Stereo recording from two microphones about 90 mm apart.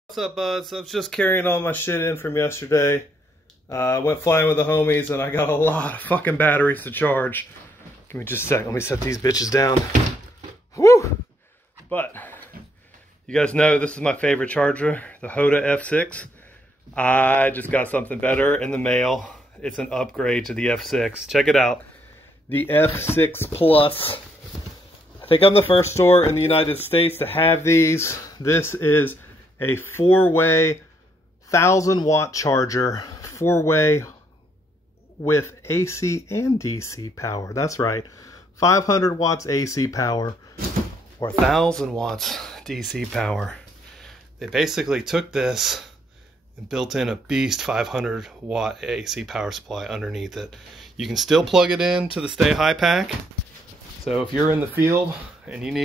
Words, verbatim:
What's up, buds? I was just carrying all my shit in from yesterday. I uh, went flying with the homies and I got a lot of fucking batteries to charge. Give me just a sec. Let me set these bitches down. Woo! But you guys know this is my favorite charger, the Hoda F six. I just got something better in the mail. It's an upgrade to the F six. Check it out. The F six Plus. I think I'm the first store in the United States to have these. This is a four-way thousand watt charger, four-way with A C and D C power. That's right, five hundred watts A C power or one thousand watts D C power. They basically took this and built in a beast five hundred watt A C power supply underneath it. You can still plug it in to the Stay High pack. So if you're in the field and you need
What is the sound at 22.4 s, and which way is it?
Speech, 20° left (ahead or behind).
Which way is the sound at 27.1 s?
25° left (ahead or behind).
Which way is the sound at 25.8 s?
30° left (ahead or behind).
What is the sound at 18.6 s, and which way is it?
Speech, 10° left (ahead or behind).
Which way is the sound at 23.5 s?
90° left.